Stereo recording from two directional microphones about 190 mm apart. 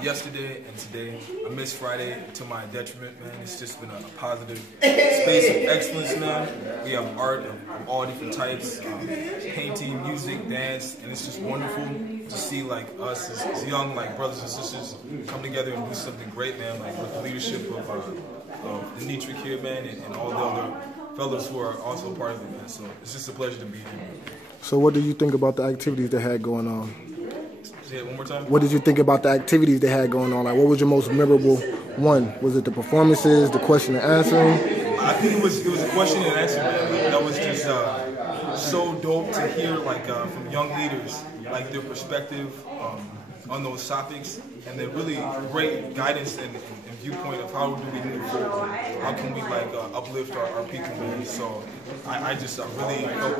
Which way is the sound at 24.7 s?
15° left (ahead or behind).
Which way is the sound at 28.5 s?
10° left (ahead or behind).